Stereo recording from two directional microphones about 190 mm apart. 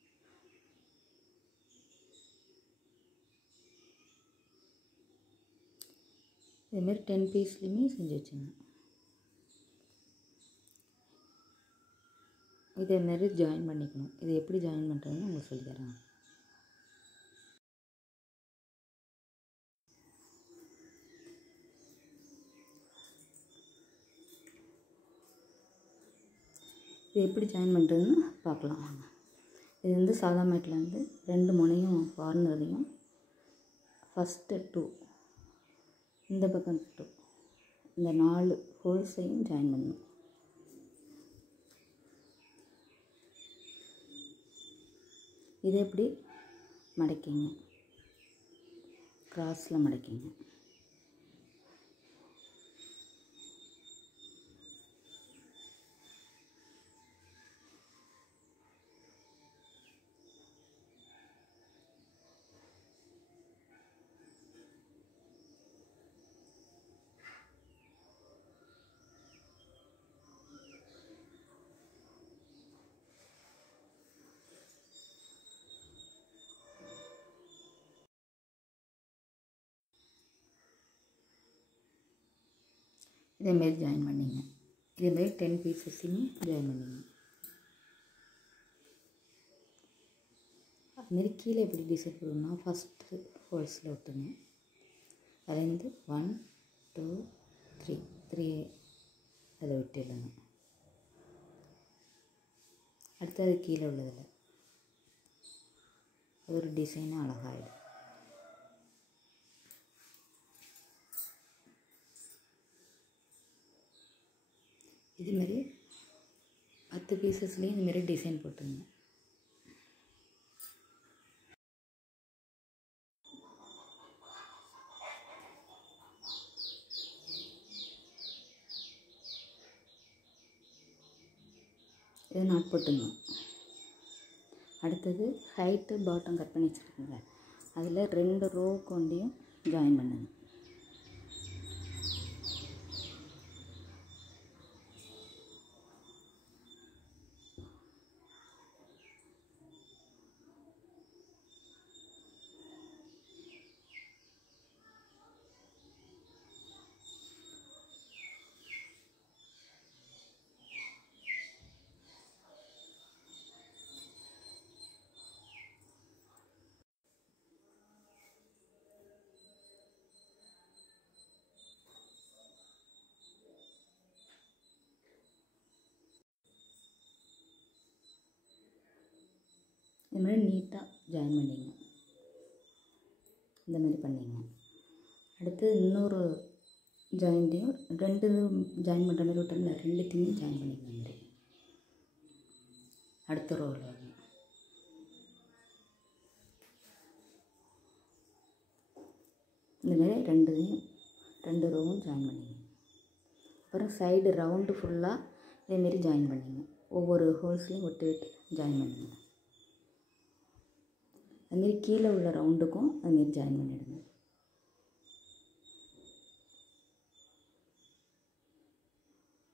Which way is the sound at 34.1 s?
15° left (ahead or behind).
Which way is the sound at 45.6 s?
15° left (ahead or behind).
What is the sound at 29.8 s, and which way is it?
Speech, 15° left (ahead or behind).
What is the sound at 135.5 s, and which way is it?
Speech, 15° left (ahead or behind).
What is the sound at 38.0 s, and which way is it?
Speech, 10° left (ahead or behind).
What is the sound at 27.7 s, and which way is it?
Speech, 5° left (ahead or behind).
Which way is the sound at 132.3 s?
15° left (ahead or behind).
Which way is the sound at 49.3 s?
15° left (ahead or behind).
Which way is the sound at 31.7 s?
10° left (ahead or behind).